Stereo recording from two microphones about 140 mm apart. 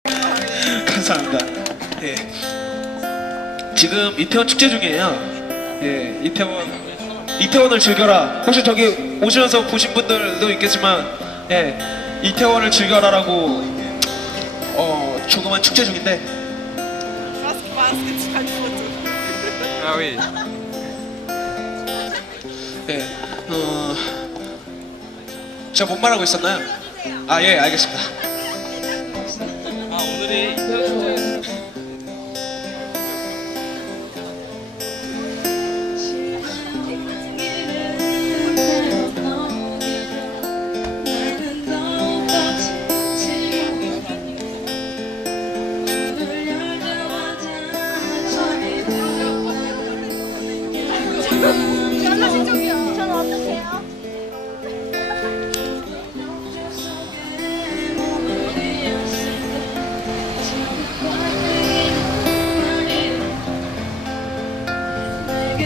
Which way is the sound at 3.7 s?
5° right (ahead or behind).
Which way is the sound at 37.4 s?
Centre (ahead or behind).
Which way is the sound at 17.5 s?
60° right (ahead or behind).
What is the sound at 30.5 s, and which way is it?
Music, 5° left (ahead or behind).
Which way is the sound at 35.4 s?
Centre (ahead or behind).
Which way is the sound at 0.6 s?
Centre (ahead or behind).